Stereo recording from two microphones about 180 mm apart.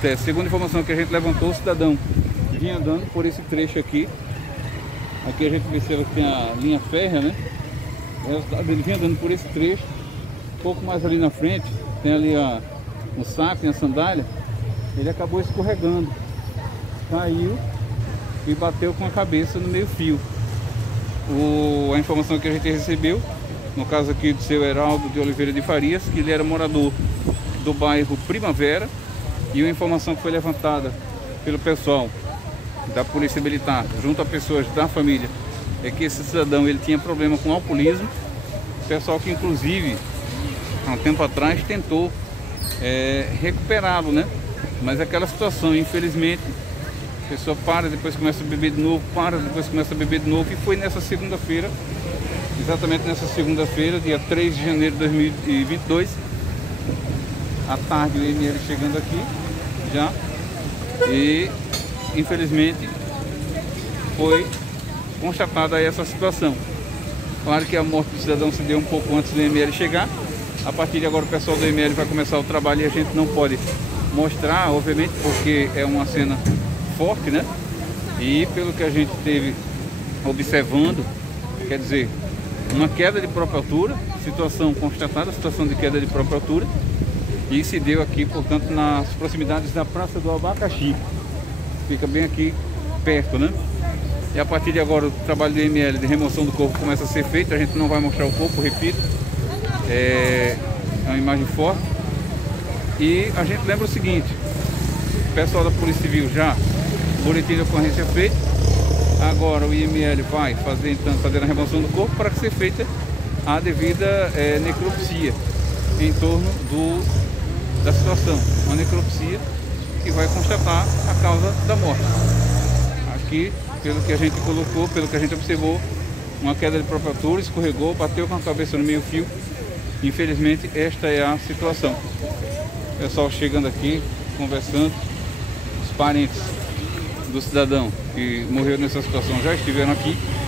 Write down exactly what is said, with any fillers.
Segundo a informação que a gente levantou, o cidadão vinha andando por esse trecho aqui. Aqui a gente percebe que tem a linha férrea, né? Ele vinha andando por esse trecho. Um pouco mais ali na frente, tem ali a, o saco e a sandália. Ele acabou escorregando, caiu e bateu com a cabeça no meio fio. O, a informação que a gente recebeu, no caso aqui do seu Heraldo de Oliveira de Farias, que ele era morador do bairro Primavera. E uma informação que foi levantada pelo pessoal da Polícia Militar junto a pessoas da família é que esse cidadão ele tinha problema com alcoolismo. Pessoal que inclusive há um tempo atrás tentou é, recuperá-lo, né? Mas aquela situação, infelizmente, a pessoa para, depois começa a beber de novo, para, depois começa a beber de novo. E foi nessa segunda-feira, exatamente nessa segunda-feira, dia três de janeiro de dois mil e vinte e dois, à tarde, o I M L chegando aqui já, e infelizmente foi constatada essa situação. Claro que a morte do cidadão se deu um pouco antes do I M L chegar. A partir de agora o pessoal do I M L vai começar o trabalho e a gente não pode mostrar, obviamente, porque é uma cena forte, né? E pelo que a gente teve observando, quer dizer, uma queda de própria altura, situação constatada, situação de queda de própria altura. E se deu aqui, portanto, nas proximidades da Praça do Abacaxi. Fica bem aqui perto, né? E a partir de agora o trabalho do I M L de remoção do corpo começa a ser feito. A gente não vai mostrar o corpo, repito. É, é uma imagem forte. E a gente lembra o seguinte: o pessoal da Polícia Civil já, boletim de ocorrência feito. Agora o I M L vai fazer, então, fazer a remoção do corpo para que seja feita a devida é, necropsia em torno do da situação, uma necropsia que vai constatar a causa da morte. Aqui, pelo que a gente colocou, pelo que a gente observou, uma queda de própria altura, escorregou, bateu com a cabeça no meio fio. Infelizmente, esta é a situação. O pessoal chegando aqui, conversando, os parentes do cidadão que morreu nessa situação já estiveram aqui.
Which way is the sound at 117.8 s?
5° right (ahead or behind).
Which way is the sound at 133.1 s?
Centre (ahead or behind).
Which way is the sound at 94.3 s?
5° right (ahead or behind).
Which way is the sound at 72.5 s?
10° right (ahead or behind).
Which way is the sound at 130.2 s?
Centre (ahead or behind).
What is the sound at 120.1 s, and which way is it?
Speech, 5° right (ahead or behind).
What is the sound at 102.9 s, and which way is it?
Speech, 5° right (ahead or behind).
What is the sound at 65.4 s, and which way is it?
Speech, 5° right (ahead or behind).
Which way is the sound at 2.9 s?
20° right (ahead or behind).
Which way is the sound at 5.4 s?
40° right (ahead or behind).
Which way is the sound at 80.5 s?
5° right (ahead or behind).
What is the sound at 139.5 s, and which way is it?
Speech, 5° right (ahead or behind).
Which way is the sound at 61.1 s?
5° right (ahead or behind).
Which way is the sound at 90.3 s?
25° right (ahead or behind).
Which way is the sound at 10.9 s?
30° right (ahead or behind).